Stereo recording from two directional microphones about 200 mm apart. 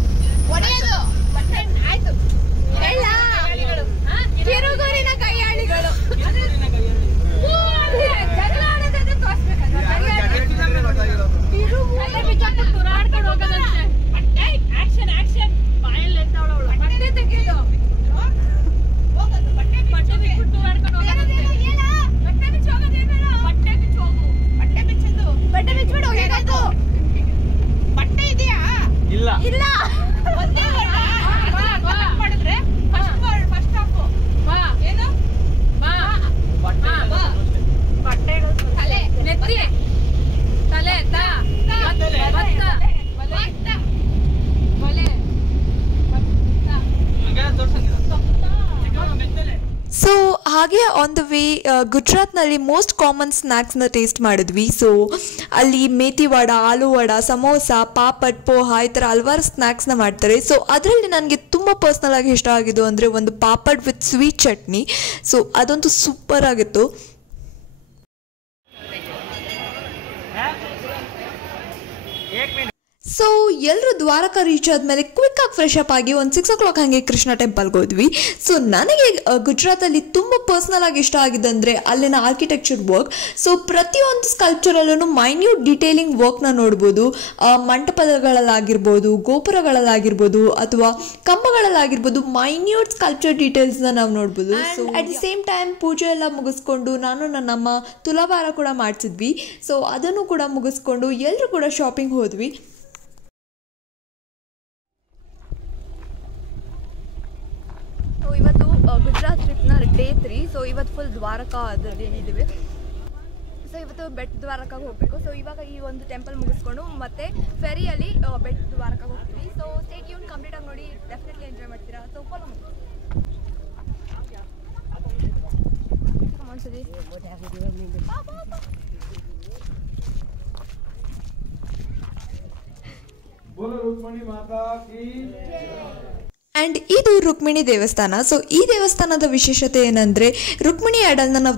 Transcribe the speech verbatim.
ಆಯ್ತು ಕಿರುಗೂರಿನ ಕೈಯಾಳಿಗಳು ಇಲ್ಲ ಸೊ ಹಾಗೆ ಆನ್ ದ ವೇ ಗುಜರಾತ್ನಲ್ಲಿ ಮೋಸ್ಟ್ ಕಾಮನ್ ಸ್ನ್ಯಾಕ್ಸ್ನ ಟೇಸ್ಟ್ ಮಾಡಿದ್ವಿ. ಸೊ ಅಲ್ಲಿ ಮೇಥಿ ವಡ, ಆಲೂ ವಡ, ಸಮೋಸ, ಪಾಪಡ್, ಪೋಹಾ ಈ ಥರ ಹಲವಾರು ಸ್ನ್ಯಾಕ್ಸ್ನ ಮಾಡ್ತಾರೆ. ಸೊ ಅದರಲ್ಲಿ ನನಗೆ ತುಂಬ ಪರ್ಸ್ನಲ್ ಆಗಿ ಇಷ್ಟ ಆಗಿದ್ದು ಅಂದರೆ ಒಂದು papad with sweet chutney. So ಅದಂತೂ ಸೂಪರ್ ಆಗಿತ್ತು. ಸೊ ಎಲ್ಲರೂ ದ್ವಾರಕಾ ರೀಚ್ ಆದಮೇಲೆ ಕ್ವಿಕ್ಕಾಗಿ ಫ್ರೆಶ್ ಅಪ್ ಆಗಿ ಒಂದು ಸಿಕ್ಸ್ ಓ ಕ್ಲಾಕ್ ಹಾಗೆ ಕೃಷ್ಣ ಟೆಂಪಲ್ಗೆ ಹೋದ್ವಿ. ಸೊ ನನಗೆ ಗುಜರಾತಲ್ಲಿ ತುಂಬ ಪರ್ಸ್ನಲ್ ಆಗಿ ಇಷ್ಟ ಆಗಿದ್ದಂದರೆ ಅಲ್ಲಿನ ಆರ್ಕಿಟೆಕ್ಚರ್ ವರ್ಕ್. ಸೊ ಪ್ರತಿಯೊಂದು ಸ್ಕಲ್ಪ್ಚರಲ್ಲೂ ಮೈನ್ಯೂಟ್ ಡಿಟೇಲಿಂಗ್ ವರ್ಕ್ನ ನೋಡ್ಬೋದು. ಮಂಟಪಗಳಲ್ಲಾಗಿರ್ಬೋದು, ಗೋಪುರಗಳಲ್ಲಾಗಿರ್ಬೋದು ಅಥವಾ ಕಂಬಗಳಲ್ಲಾಗಿರ್ಬೋದು ಮೈನ್ಯೂಟ್ ಸ್ಕಲ್ಪ್ಚರ್ ಡೀಟೇಲ್ಸ್ನ ನಾವು ನೋಡ್ಬೋದು. So at the same time ಪೂಜೆ ಎಲ್ಲ ಮುಗಿಸ್ಕೊಂಡು ನಾನು ನನ್ನಮ್ಮ ತುಲಾಭಾರ ಕೂಡ ಮಾಡಿಸಿದ್ವಿ. ಸೊ ಅದನ್ನು ಕೂಡ ಮುಗಿಸ್ಕೊಂಡು ಎಲ್ಲರೂ ಕೂಡ ಶಾಪಿಂಗ್ ಹೋದ್ವಿ. ಇವತ್ತು ಗುಜರಾತ್ ಟ್ರಿಪ್ನ ಡೇ ತ್ರೀ. ಸೊ ಇವತ್ತು ಫುಲ್ ದ್ವಾರಕಾ ಅದರಲ್ಲಿ ಏನಿದ್ದೀವಿ. ಸೊ ಇವತ್ತು ಬೆಟ್ ದ್ವಾರಕಾಗೆ ಹೋಗಬೇಕು. ಸೊ ಇವಾಗ ಈ ಒಂದು ಟೆಂಪಲ್ ಮುಗಿಸ್ಕೊಂಡು ಮತ್ತೆ ಫೆರಿಯಲ್ಲಿ ಬೆಟ್ ದ್ವಾರಕಾಗೆ ಹೋಗ್ತೀವಿ. ಸೊ ಸ್ಟೇ ಟ್ಯೂನ್, ಕಂಪ್ಲೀಟ್ ಆಗಿ ನೋಡಿ, ಡೆಫಿನೆಟ್ಲಿ ಎಂಜಾಯ್ ಮಾಡ್ತೀರಾ. ಸೊ ಫಾಲೋ ಮಾಡಿ ಒಂದ್ಸರಿ. ಆ್ಯಂಡ್ ಇದು ರುಕ್ಮಿಣಿ ದೇವಸ್ಥಾನ. ಸೊ ಈ ದೇವಸ್ಥಾನದ ವಿಶೇಷತೆ ಏನಂದರೆ ರುಕ್ಮಿಣಿ ಐಡಲ್ನ ನಾವು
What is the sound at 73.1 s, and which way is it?
A woman's voice, 45° left (ahead or behind).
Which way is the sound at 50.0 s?
50° left (ahead or behind).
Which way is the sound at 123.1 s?
5° left (ahead or behind).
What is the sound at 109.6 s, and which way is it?
Speech, centre (ahead or behind).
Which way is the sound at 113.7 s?
Centre (ahead or behind).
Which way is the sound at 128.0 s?
Centre (ahead or behind).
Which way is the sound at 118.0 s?
Centre (ahead or behind).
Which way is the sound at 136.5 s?
45° left (ahead or behind).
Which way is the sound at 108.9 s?
Centre (ahead or behind).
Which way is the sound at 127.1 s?
25° right (ahead or behind).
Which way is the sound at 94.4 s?
35° left (ahead or behind).